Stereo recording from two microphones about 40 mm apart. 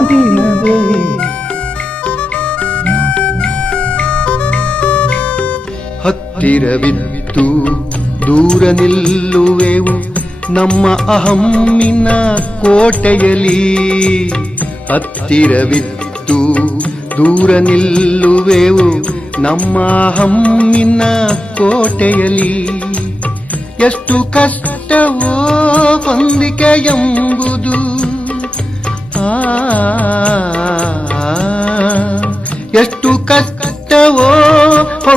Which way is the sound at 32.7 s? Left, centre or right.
Left.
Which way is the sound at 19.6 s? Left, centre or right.
Left.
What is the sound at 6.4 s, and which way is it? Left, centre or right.
Music, left.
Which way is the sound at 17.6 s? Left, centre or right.
Left.